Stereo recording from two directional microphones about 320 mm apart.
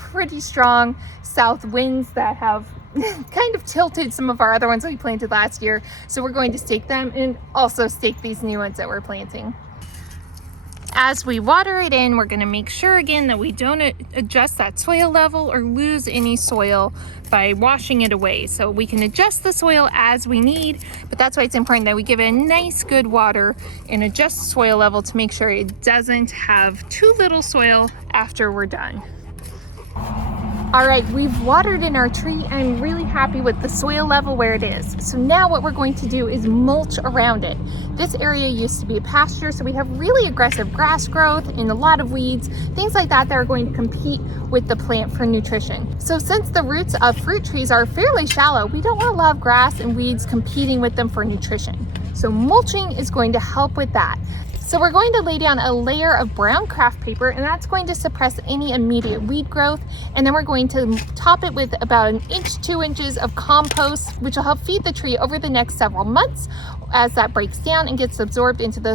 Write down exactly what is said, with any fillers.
pretty strong south winds that have kind of tilted some of our other ones that we planted last year. So we're going to stake them and also stake these new ones that we're planting. As we water it in, we're going to make sure again that we don't adjust that soil level or lose any soil by washing it away. So we can adjust the soil as we need, but that's why it's important that we give it a nice good water and adjust the soil level to make sure it doesn't have too little soil after we're done. All right, we've watered in our tree. I'm really happy with the soil level where it is. So now what we're going to do is mulch around it. This area used to be a pasture, so we have really aggressive grass growth and a lot of weeds, things like that that are going to compete with the plant for nutrition. So since the roots of fruit trees are fairly shallow, we don't want a lot of grass and weeds competing with them for nutrition. So mulching is going to help with that. So we're going to lay down a layer of brown craft paper, and that's going to suppress any immediate weed growth. And then we're going to top it with about an inch, two inches of compost, which will help feed the tree over the next several months as that breaks down and gets absorbed into the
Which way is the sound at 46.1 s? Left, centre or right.
Centre.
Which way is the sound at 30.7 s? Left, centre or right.
Centre.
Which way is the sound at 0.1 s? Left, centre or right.
Centre.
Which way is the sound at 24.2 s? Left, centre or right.
Centre.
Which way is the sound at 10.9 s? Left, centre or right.
Centre.